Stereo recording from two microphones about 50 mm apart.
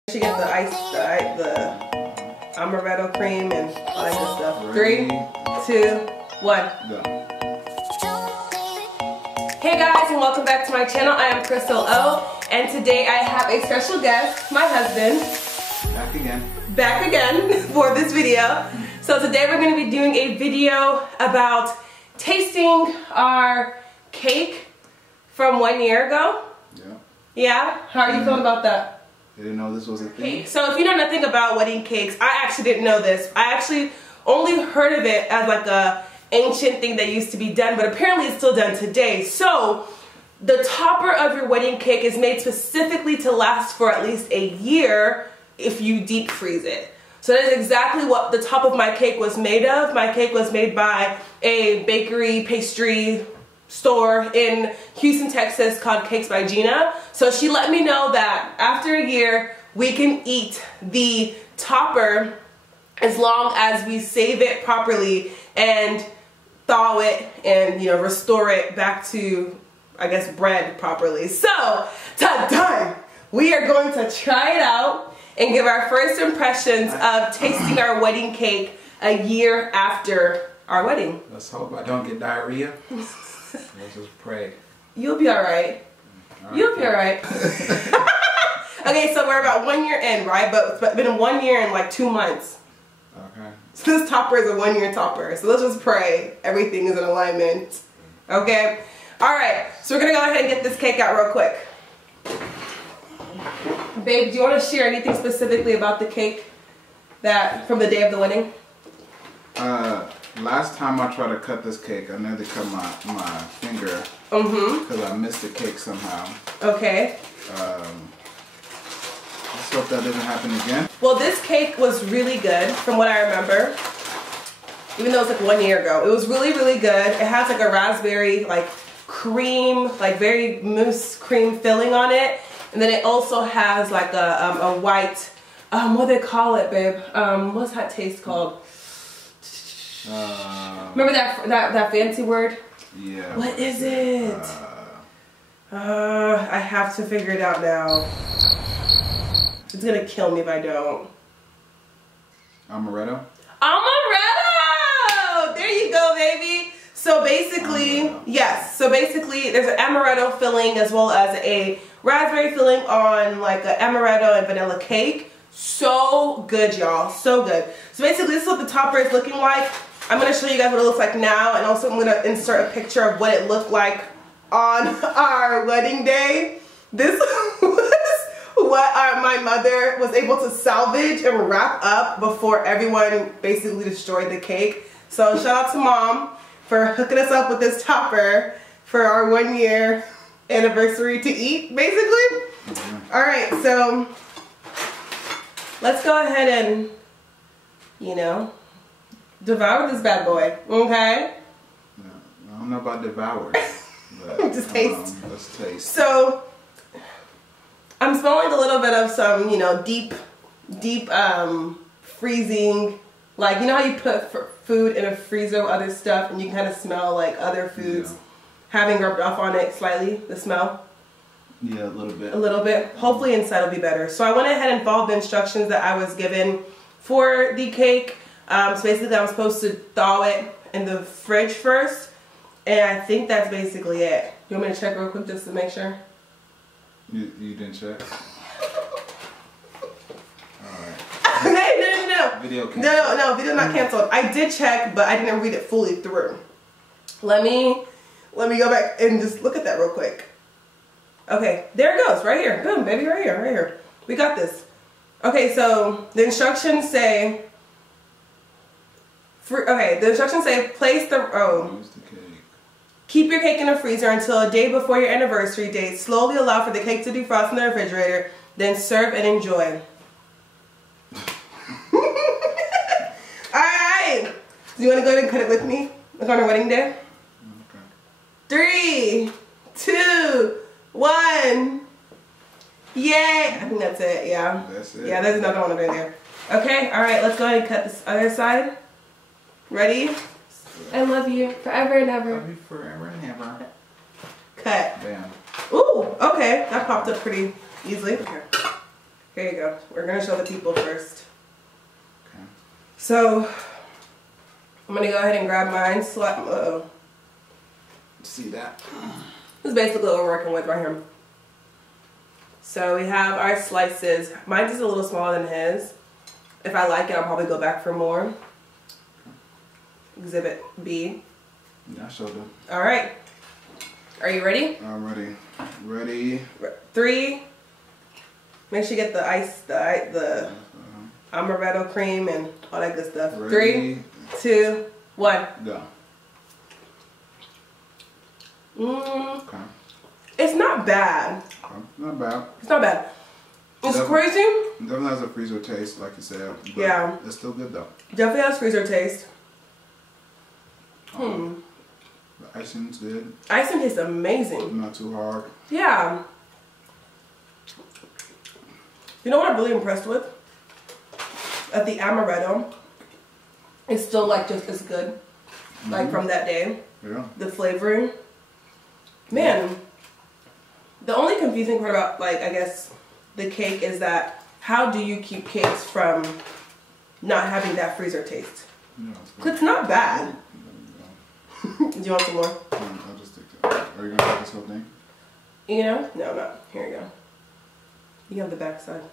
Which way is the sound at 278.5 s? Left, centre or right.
Centre.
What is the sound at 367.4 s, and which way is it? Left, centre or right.
Speech, centre.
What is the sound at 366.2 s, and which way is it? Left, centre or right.
Speech, centre.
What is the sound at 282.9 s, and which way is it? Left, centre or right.
A man's voice, centre.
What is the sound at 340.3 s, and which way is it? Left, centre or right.
Speech, centre.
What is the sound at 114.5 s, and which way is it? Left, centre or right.
Speech, centre.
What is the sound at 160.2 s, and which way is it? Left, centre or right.
Speech, centre.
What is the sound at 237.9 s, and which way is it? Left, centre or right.
Dishes, centre.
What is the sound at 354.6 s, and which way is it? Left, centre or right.
Speech, centre.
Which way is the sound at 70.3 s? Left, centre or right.
Centre.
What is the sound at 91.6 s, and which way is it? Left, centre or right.
Speech, centre.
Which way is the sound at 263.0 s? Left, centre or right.
Centre.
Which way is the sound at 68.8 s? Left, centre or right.
Centre.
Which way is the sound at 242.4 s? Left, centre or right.
Centre.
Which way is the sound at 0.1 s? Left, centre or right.
Centre.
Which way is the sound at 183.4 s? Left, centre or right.
Centre.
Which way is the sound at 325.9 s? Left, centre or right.
Centre.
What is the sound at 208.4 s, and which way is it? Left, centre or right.
Speech, centre.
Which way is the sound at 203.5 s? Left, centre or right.
Centre.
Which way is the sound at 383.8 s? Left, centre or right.
Centre.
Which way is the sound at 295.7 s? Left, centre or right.
Centre.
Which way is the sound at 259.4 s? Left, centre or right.
Centre.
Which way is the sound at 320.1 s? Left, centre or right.
Centre.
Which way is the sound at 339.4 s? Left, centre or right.
Centre.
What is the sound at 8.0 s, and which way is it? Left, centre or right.
Music, centre.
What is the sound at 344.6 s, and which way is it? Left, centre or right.
Speech, centre.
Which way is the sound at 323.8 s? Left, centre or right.
Centre.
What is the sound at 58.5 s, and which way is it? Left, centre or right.
A woman's voice, centre.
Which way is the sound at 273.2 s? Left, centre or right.
Centre.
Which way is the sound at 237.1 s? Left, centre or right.
Centre.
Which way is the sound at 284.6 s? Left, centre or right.
Centre.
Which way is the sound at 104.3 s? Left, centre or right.
Centre.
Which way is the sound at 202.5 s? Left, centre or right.
Centre.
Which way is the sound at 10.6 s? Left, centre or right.
Centre.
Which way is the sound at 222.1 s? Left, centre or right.
Centre.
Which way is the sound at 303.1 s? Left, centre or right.
Centre.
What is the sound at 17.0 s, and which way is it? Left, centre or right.
A woman's voice, centre.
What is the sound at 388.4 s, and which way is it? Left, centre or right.
Speech, centre.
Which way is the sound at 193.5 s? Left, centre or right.
Centre.